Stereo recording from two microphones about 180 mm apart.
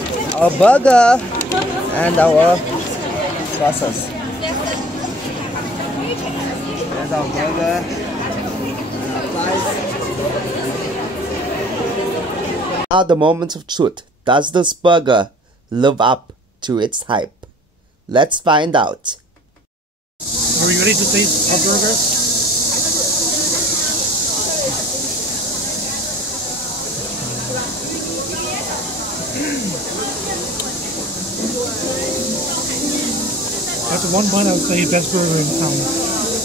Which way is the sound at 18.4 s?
25° right (ahead or behind).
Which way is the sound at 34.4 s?
40° right (ahead or behind).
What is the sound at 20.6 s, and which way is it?
Speech, 85° right.